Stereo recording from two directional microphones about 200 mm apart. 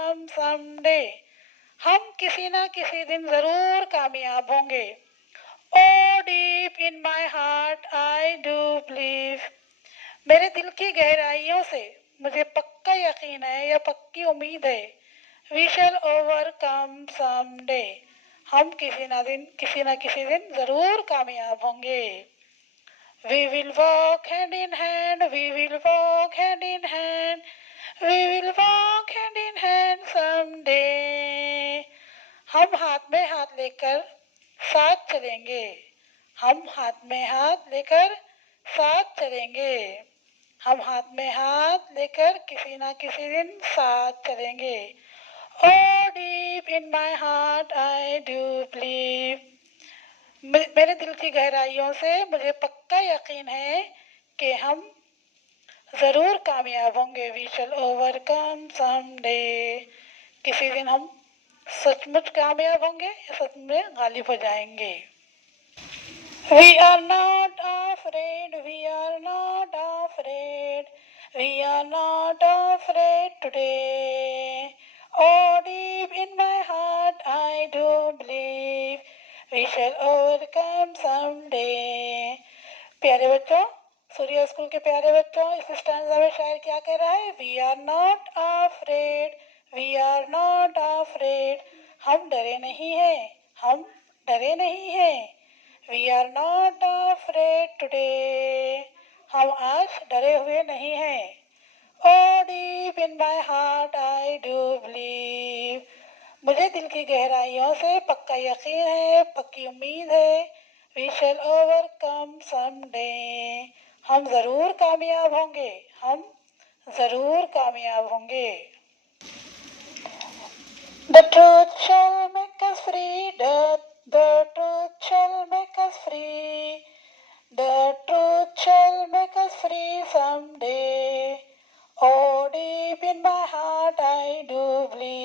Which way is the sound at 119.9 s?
25° left (ahead or behind).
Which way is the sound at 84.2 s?
30° left (ahead or behind).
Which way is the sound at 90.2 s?
30° left (ahead or behind).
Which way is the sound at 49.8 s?
35° left (ahead or behind).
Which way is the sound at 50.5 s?
35° left (ahead or behind).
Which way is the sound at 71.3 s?
30° left (ahead or behind).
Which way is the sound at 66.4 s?
30° left (ahead or behind).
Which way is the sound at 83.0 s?
30° left (ahead or behind).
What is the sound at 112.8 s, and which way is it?
A woman's voice, 35° left (ahead or behind).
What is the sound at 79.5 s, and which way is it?
Child singing, 30° left (ahead or behind).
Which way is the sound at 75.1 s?
30° left (ahead or behind).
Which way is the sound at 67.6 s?
30° left (ahead or behind).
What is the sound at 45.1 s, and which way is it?
Child singing, 35° left (ahead or behind).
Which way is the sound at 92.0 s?
35° left (ahead or behind).